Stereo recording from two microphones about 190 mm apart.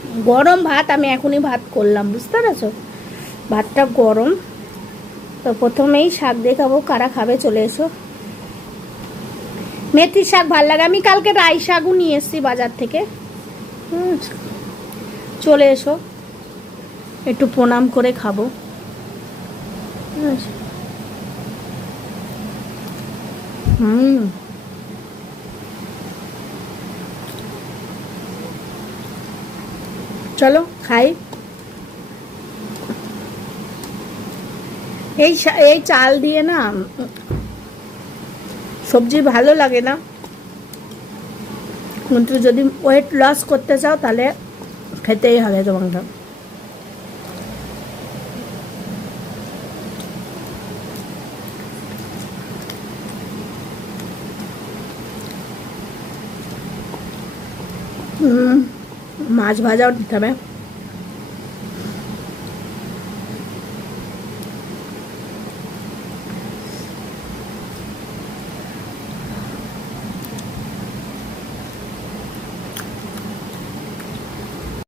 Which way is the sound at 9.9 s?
10° left (ahead or behind).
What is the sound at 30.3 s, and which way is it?
A woman's voice, 15° left (ahead or behind).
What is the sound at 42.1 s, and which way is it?
A woman's voice, 10° left (ahead or behind).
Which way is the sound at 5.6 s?
10° left (ahead or behind).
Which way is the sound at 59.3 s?
15° left (ahead or behind).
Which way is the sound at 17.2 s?
5° left (ahead or behind).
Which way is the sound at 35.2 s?
10° left (ahead or behind).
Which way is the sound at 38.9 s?
15° left (ahead or behind).